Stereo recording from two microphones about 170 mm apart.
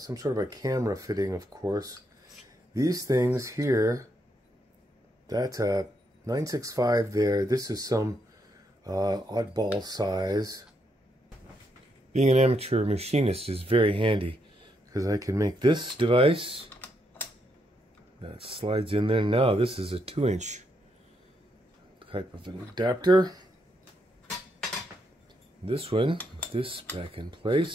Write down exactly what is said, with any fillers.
some sort of a camera fitting, of course. These things here, that's a nine six five there. This is some uh, oddball size. Being an amateur machinist is very handy because I can make this device that slides in there. Now this is a two inch type of an adapter. This one, this back in place.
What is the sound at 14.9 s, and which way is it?
Speech, 20° right (ahead or behind).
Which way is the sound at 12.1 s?
40° right (ahead or behind).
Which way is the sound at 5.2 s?
20° right (ahead or behind).